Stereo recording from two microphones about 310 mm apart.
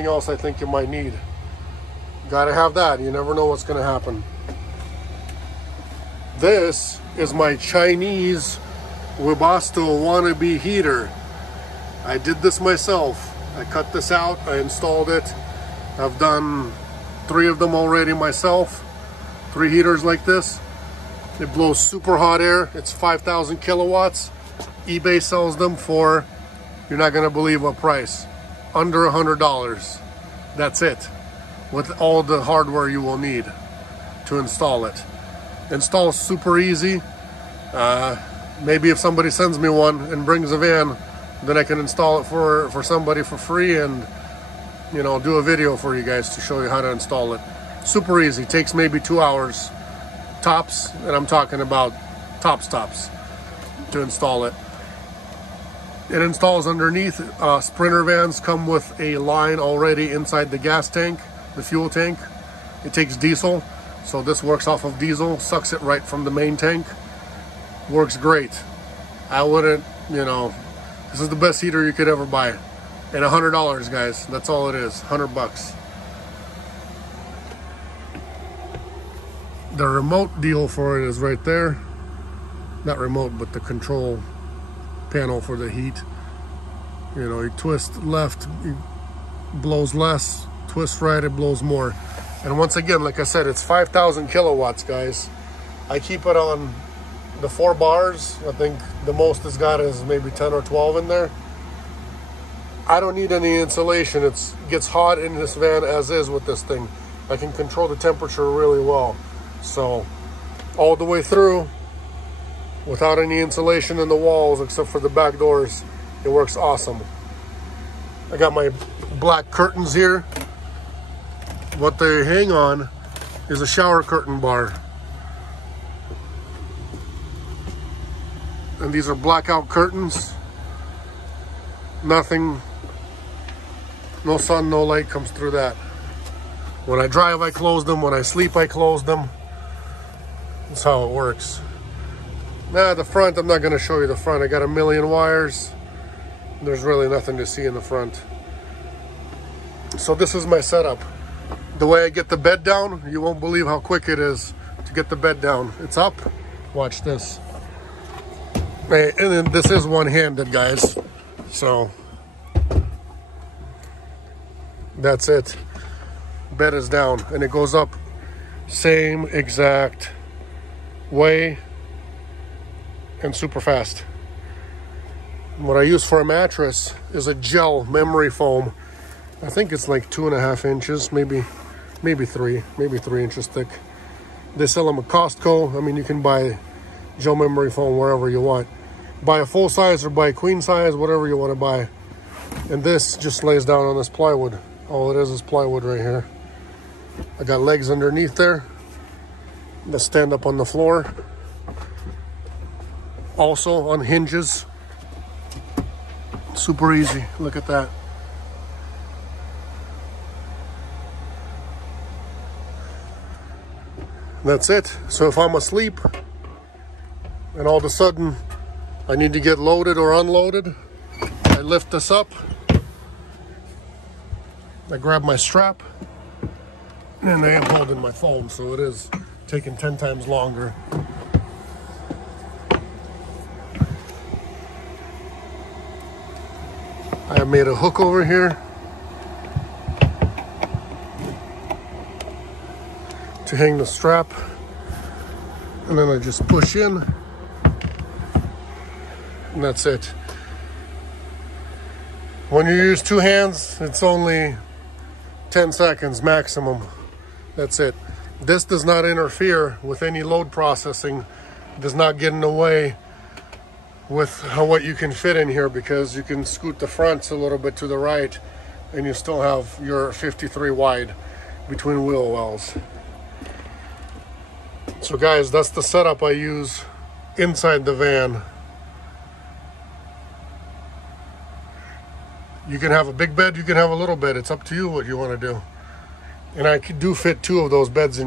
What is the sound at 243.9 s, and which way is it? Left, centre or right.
A man's voice, centre.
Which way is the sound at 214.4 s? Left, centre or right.
Centre.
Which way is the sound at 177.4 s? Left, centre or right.
Centre.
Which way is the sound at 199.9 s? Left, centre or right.
Centre.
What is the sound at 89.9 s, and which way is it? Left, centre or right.
Speech, centre.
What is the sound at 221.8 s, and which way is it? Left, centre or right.
Speech, centre.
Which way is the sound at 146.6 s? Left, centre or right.
Centre.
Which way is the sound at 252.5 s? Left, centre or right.
Centre.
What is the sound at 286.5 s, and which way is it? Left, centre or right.
A man's voice, centre.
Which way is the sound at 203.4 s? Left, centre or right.
Centre.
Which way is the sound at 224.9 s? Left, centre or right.
Centre.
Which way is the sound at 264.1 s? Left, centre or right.
Centre.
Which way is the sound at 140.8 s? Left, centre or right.
Centre.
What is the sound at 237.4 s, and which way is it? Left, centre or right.
Speech, centre.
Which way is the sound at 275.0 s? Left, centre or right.
Centre.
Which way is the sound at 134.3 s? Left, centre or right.
Centre.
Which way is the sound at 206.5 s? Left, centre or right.
Centre.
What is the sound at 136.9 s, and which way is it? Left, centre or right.
Speech, centre.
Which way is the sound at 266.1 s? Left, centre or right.
Centre.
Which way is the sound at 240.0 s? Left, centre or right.
Right.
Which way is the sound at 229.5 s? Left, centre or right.
Centre.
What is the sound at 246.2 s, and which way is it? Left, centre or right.
Speech, centre.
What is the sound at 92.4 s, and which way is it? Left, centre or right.
Speech, centre.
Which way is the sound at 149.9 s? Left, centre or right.
Centre.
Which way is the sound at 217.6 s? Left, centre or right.
Centre.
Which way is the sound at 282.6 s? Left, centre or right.
Centre.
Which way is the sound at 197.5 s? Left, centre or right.
Centre.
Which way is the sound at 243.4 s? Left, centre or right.
Centre.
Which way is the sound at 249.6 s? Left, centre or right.
Centre.